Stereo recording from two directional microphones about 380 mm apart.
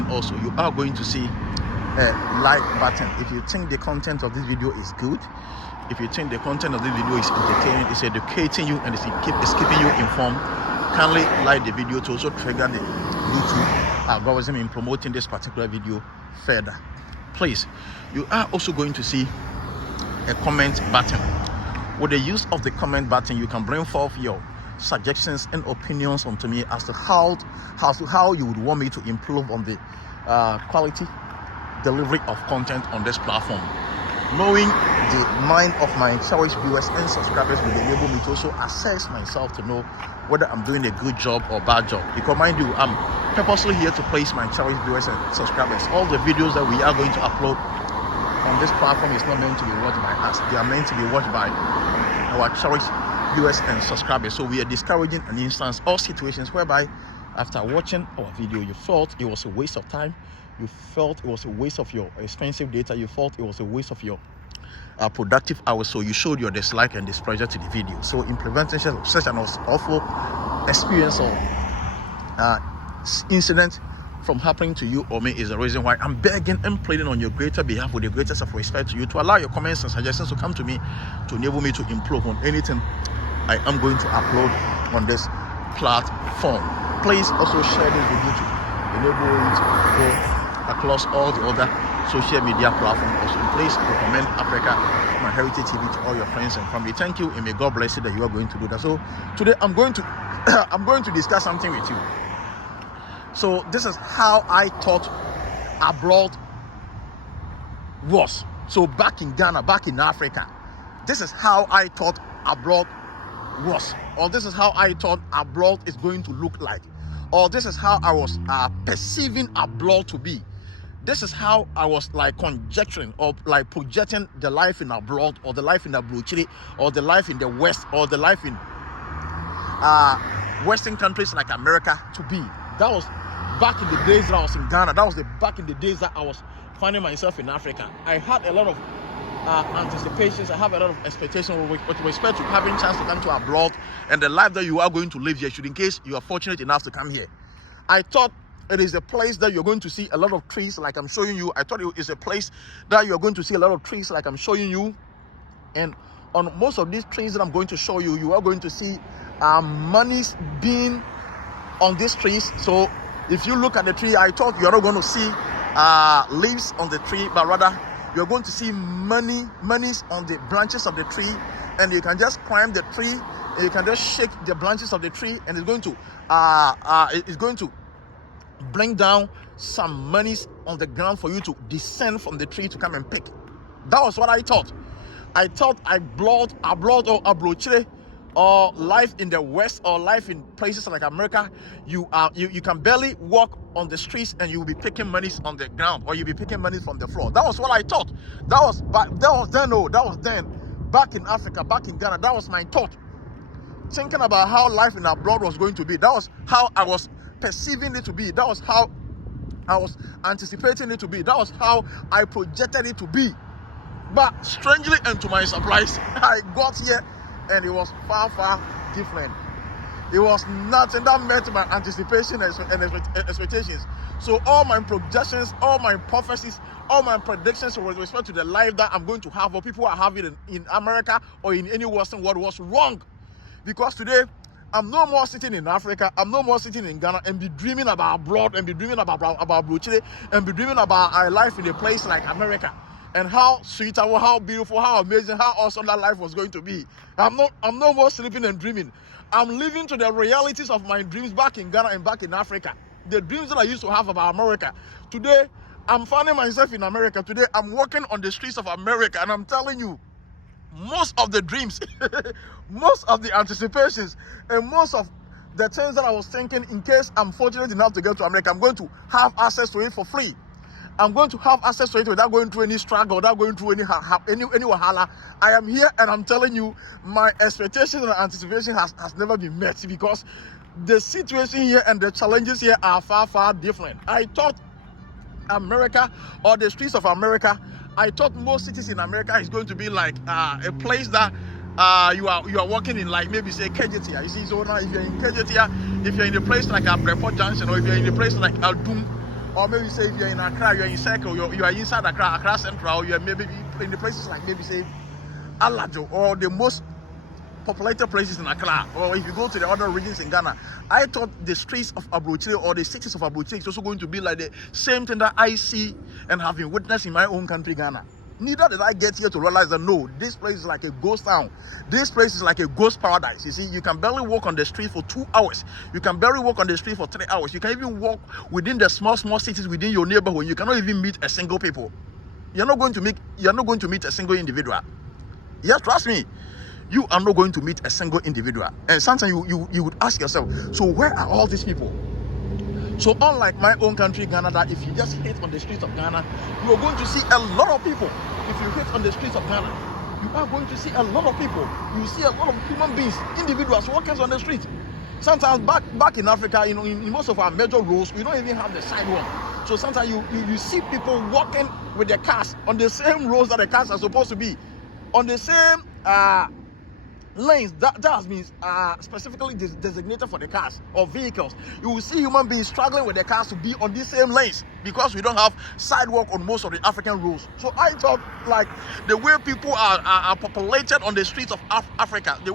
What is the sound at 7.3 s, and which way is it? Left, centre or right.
Speech, centre.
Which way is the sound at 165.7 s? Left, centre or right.
Centre.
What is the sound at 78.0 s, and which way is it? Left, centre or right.
Speech, centre.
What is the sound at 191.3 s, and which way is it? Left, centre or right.
Speech, centre.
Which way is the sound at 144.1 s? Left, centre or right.
Centre.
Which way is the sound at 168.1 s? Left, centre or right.
Centre.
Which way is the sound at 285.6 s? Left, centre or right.
Centre.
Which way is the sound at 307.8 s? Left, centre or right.
Centre.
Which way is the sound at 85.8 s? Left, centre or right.
Centre.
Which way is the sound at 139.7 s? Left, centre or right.
Centre.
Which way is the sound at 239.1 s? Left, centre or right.
Centre.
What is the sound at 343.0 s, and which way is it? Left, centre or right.
Speech, centre.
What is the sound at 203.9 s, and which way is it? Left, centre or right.
Speech, centre.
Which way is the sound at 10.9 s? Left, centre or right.
Centre.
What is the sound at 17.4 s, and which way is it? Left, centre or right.
Speech, centre.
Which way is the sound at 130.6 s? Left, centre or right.
Centre.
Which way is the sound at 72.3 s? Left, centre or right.
Centre.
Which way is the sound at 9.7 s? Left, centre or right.
Left.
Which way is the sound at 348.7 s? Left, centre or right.
Centre.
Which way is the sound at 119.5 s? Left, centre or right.
Centre.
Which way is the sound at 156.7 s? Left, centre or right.
Centre.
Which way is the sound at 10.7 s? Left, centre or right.
Centre.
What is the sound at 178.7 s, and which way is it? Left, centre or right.
Speech, centre.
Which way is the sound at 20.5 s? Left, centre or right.
Centre.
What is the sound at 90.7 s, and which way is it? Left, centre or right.
Speech, centre.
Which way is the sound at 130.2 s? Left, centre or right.
Left.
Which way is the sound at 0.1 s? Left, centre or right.
Centre.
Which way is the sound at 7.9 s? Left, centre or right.
Centre.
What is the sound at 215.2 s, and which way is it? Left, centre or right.
Speech, centre.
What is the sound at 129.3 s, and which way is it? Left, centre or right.
Vehicle, centre.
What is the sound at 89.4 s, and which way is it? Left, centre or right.
Speech, centre.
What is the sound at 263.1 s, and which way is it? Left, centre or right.
Speech, centre.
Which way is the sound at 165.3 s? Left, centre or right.
Left.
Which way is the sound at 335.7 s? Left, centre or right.
Centre.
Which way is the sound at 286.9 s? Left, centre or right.
Centre.